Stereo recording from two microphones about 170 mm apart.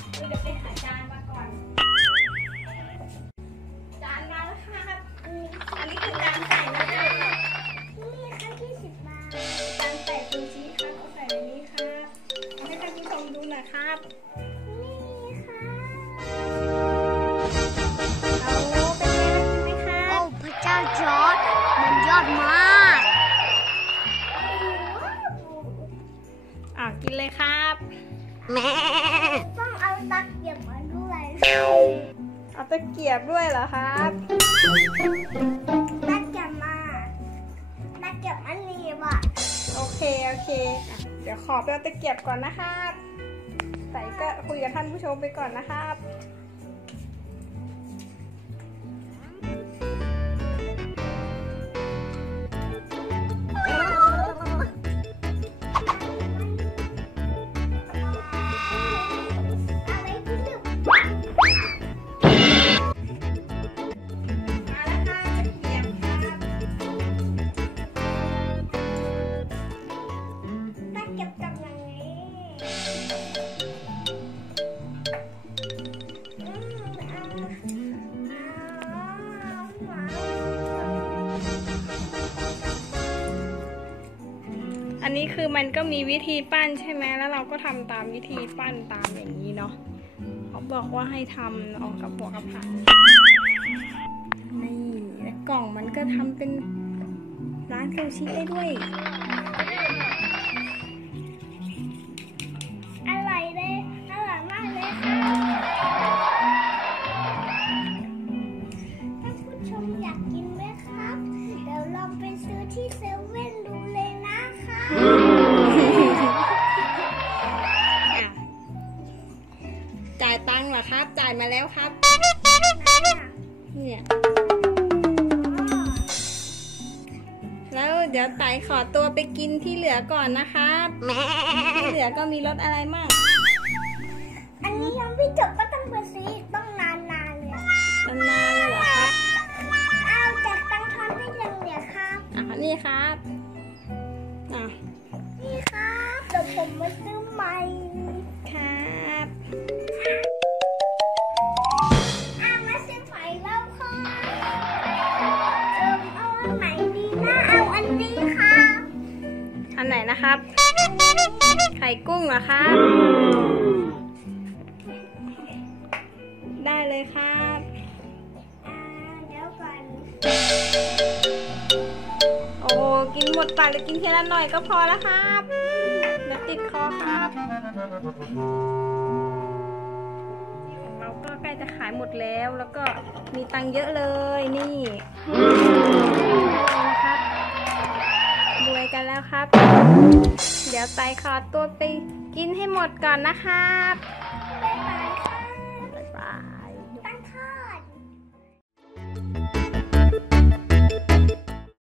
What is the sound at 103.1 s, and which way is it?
Music, 5° right (ahead or behind).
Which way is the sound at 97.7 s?
50° right (ahead or behind).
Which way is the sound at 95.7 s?
50° right (ahead or behind).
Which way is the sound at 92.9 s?
Centre (ahead or behind).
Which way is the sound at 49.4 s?
Centre (ahead or behind).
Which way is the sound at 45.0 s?
10° left (ahead or behind).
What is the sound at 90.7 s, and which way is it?
Speech, 30° left (ahead or behind).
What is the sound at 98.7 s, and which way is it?
Music, centre (ahead or behind).